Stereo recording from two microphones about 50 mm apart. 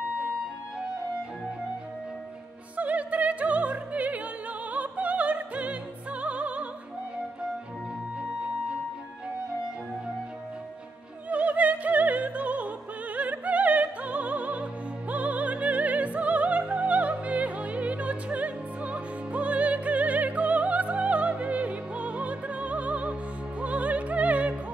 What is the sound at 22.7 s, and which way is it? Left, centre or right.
Music, right.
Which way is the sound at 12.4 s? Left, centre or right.
Right.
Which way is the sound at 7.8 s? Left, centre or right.
Centre.